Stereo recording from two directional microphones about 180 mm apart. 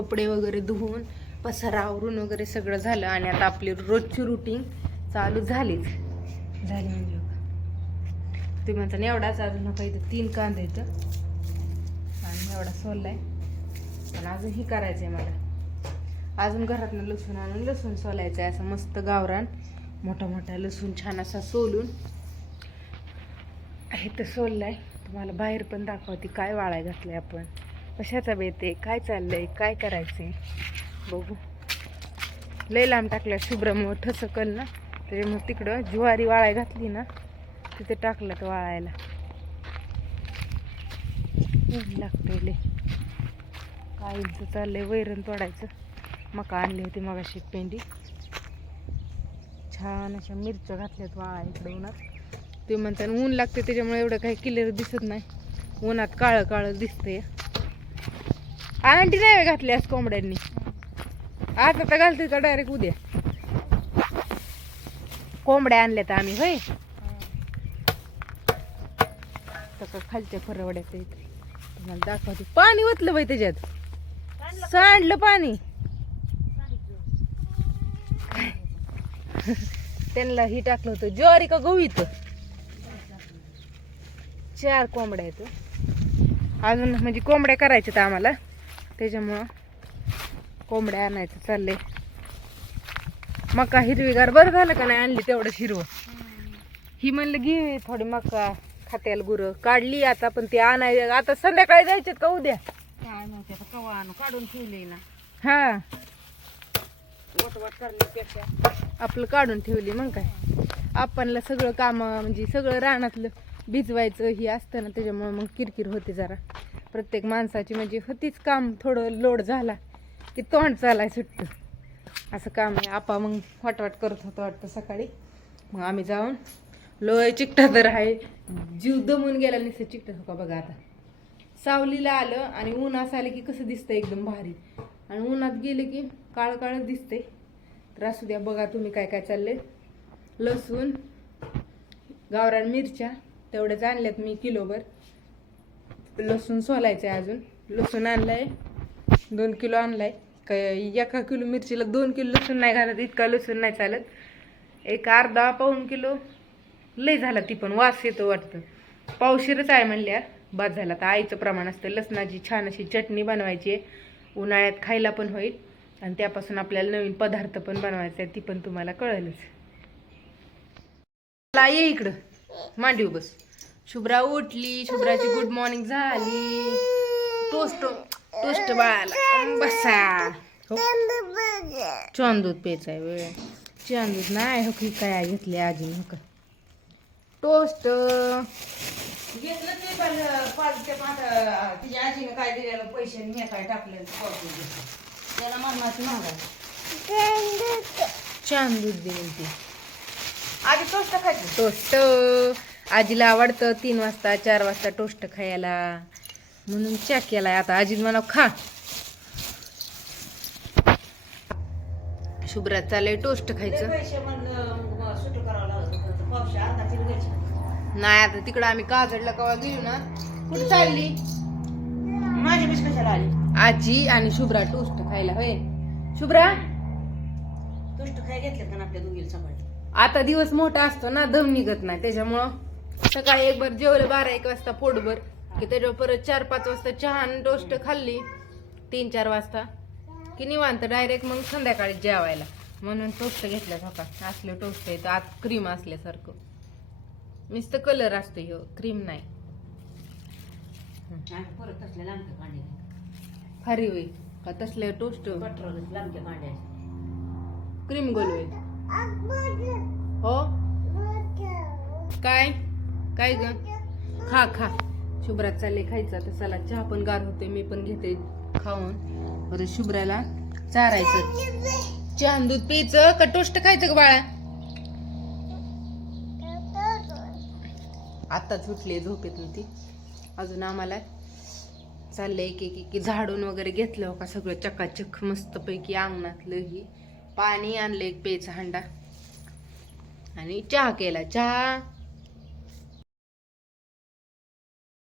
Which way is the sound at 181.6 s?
10° left (ahead or behind).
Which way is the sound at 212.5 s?
Centre (ahead or behind).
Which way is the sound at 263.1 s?
70° left (ahead or behind).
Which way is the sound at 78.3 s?
15° left (ahead or behind).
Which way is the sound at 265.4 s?
20° left (ahead or behind).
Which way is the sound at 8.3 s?
10° right (ahead or behind).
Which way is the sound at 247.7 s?
25° left (ahead or behind).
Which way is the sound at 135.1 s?
20° left (ahead or behind).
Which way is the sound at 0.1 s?
Centre (ahead or behind).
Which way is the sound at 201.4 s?
Centre (ahead or behind).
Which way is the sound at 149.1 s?
Centre (ahead or behind).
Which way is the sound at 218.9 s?
15° right (ahead or behind).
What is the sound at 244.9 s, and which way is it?
A woman's voice, 20° left (ahead or behind).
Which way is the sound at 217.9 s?
Centre (ahead or behind).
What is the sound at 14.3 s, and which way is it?
A woman's voice, 15° right (ahead or behind).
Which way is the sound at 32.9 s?
5° left (ahead or behind).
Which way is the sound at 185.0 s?
15° left (ahead or behind).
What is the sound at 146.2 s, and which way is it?
A woman's voice, 20° left (ahead or behind).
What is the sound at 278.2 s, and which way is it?
A woman's voice, 15° left (ahead or behind).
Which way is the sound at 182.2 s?
Centre (ahead or behind).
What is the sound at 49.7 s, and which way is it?
Speech, 15° right (ahead or behind).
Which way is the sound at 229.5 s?
15° left (ahead or behind).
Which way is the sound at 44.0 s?
Centre (ahead or behind).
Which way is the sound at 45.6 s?
5° left (ahead or behind).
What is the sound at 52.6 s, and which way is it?
Speech, centre (ahead or behind).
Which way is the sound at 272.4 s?
35° left (ahead or behind).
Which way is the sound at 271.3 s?
40° right (ahead or behind).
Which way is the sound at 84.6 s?
20° right (ahead or behind).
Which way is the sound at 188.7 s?
35° right (ahead or behind).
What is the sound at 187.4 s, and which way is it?
Speech, 20° left (ahead or behind).